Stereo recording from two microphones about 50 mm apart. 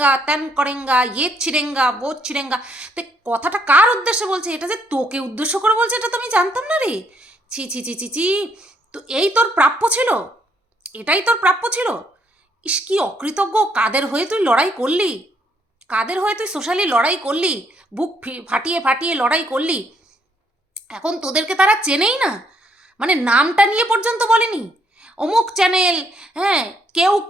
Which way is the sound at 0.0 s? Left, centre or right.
Right.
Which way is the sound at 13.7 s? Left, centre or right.
Right.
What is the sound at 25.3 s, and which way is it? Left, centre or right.
Speech, centre.